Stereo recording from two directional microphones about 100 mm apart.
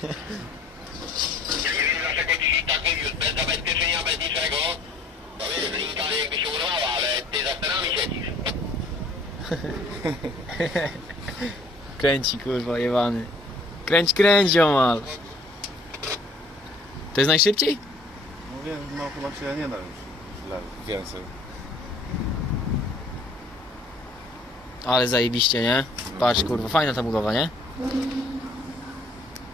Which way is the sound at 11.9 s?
5° left (ahead or behind).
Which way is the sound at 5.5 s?
45° right (ahead or behind).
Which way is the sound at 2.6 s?
55° right (ahead or behind).